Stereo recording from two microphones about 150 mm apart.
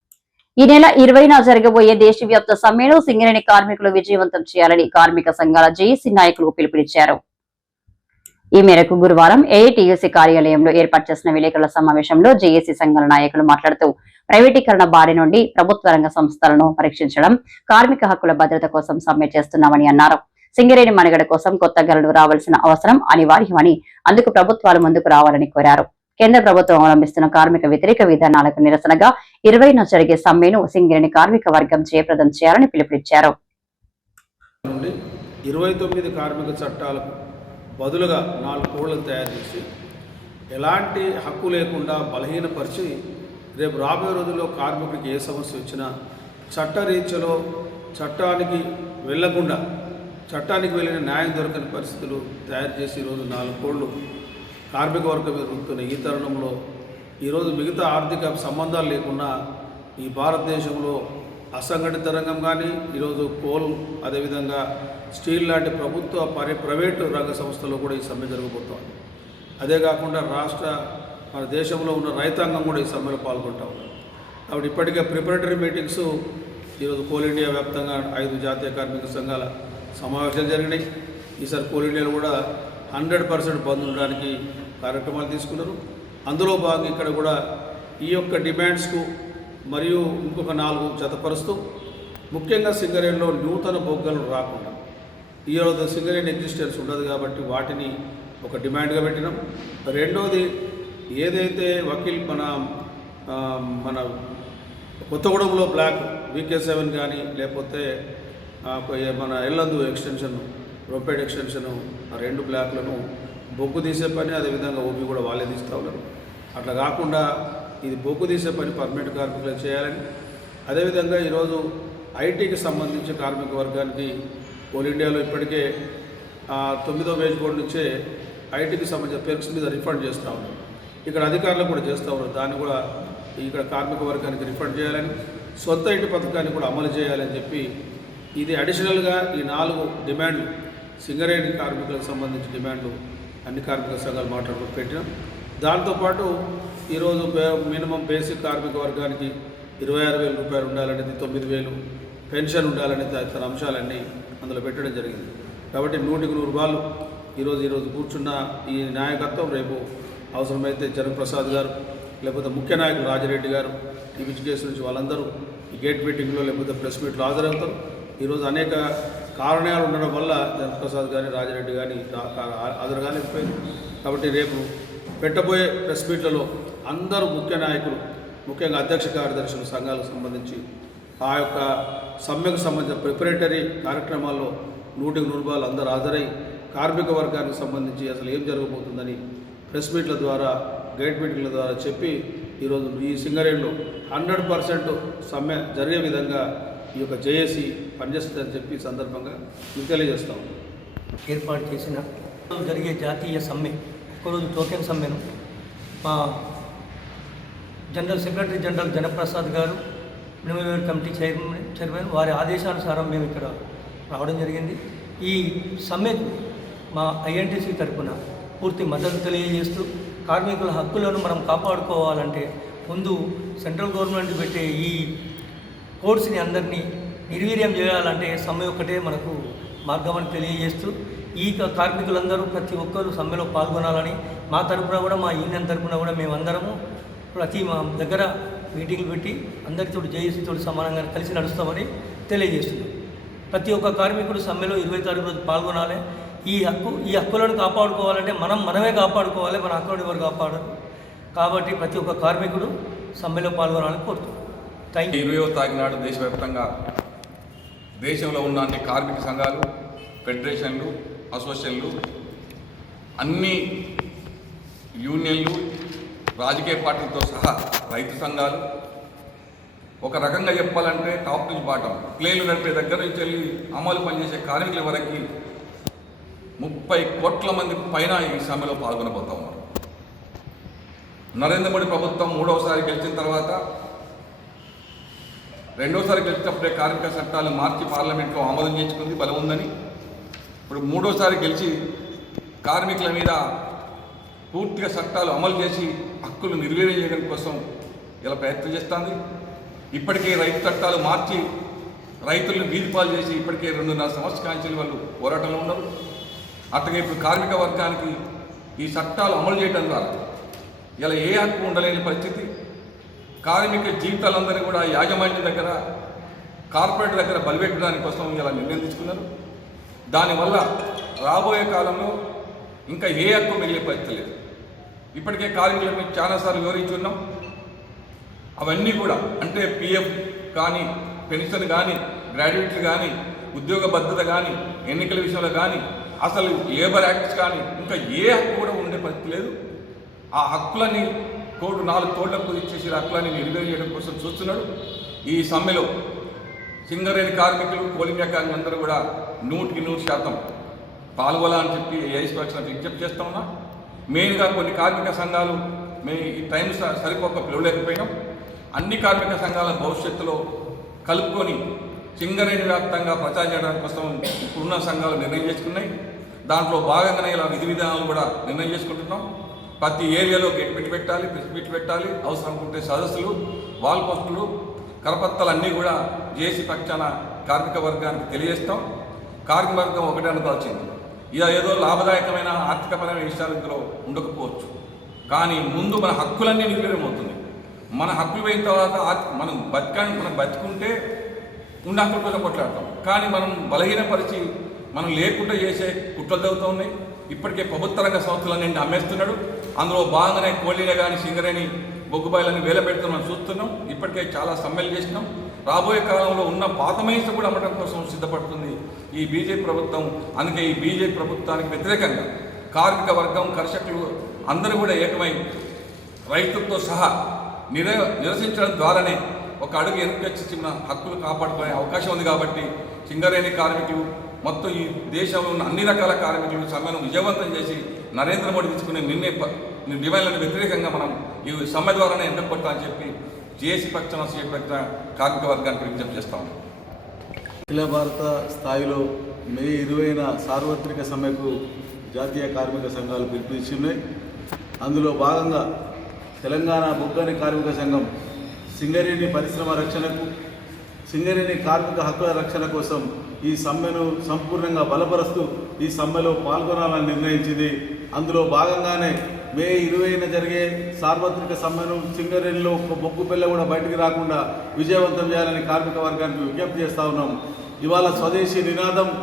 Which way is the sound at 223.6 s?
Centre (ahead or behind).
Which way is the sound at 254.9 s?
Centre (ahead or behind).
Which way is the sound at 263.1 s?
10° right (ahead or behind).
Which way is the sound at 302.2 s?
5° right (ahead or behind).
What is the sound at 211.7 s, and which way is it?
A man's voice, 5° right (ahead or behind).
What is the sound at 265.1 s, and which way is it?
A man's voice, 5° right (ahead or behind).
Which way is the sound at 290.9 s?
5° right (ahead or behind).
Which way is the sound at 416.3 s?
Centre (ahead or behind).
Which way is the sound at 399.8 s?
Centre (ahead or behind).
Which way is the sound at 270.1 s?
10° right (ahead or behind).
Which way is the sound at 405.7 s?
Centre (ahead or behind).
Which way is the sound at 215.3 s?
Centre (ahead or behind).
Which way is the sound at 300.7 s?
5° right (ahead or behind).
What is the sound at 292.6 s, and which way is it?
A man's voice, 5° right (ahead or behind).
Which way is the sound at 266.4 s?
5° right (ahead or behind).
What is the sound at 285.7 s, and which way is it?
A man's voice, 10° right (ahead or behind).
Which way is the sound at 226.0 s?
Centre (ahead or behind).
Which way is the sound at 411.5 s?
Centre (ahead or behind).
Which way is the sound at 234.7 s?
5° right (ahead or behind).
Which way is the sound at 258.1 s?
Centre (ahead or behind).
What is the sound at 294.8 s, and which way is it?
A man's voice, 5° right (ahead or behind).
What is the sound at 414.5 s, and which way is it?
A man's voice, centre (ahead or behind).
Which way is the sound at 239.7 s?
Centre (ahead or behind).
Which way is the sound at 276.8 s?
Centre (ahead or behind).